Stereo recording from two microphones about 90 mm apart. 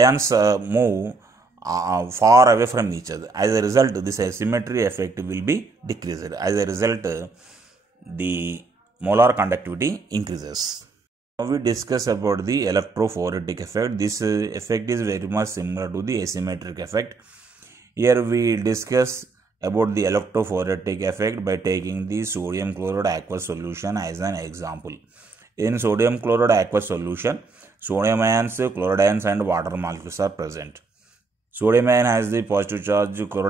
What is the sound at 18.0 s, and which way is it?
Speech, 30° right (ahead or behind).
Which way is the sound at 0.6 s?
25° right (ahead or behind).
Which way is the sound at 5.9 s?
40° right (ahead or behind).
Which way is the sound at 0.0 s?
35° right (ahead or behind).